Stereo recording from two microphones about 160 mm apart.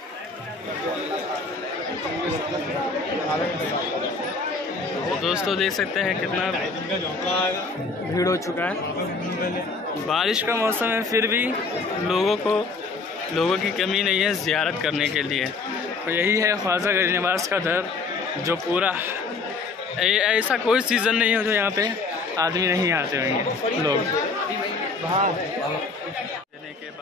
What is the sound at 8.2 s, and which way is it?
Speech, 20° left (ahead or behind).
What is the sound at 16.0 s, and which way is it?
A man's voice, 15° right (ahead or behind).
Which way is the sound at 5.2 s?
5° right (ahead or behind).